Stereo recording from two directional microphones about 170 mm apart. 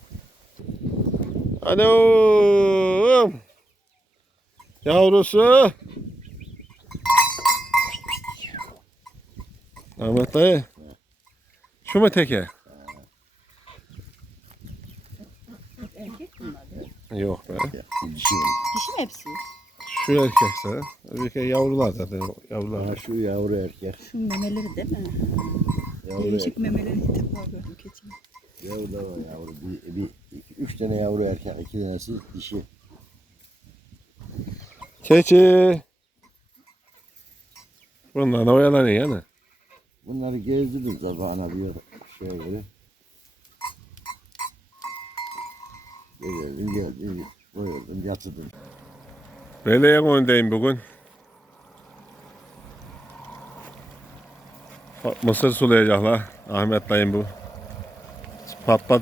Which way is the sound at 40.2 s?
35° right (ahead or behind).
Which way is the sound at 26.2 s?
85° left.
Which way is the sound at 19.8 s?
5° left (ahead or behind).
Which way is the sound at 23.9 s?
70° left (ahead or behind).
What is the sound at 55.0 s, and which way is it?
Speech, 10° left (ahead or behind).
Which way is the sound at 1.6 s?
10° left (ahead or behind).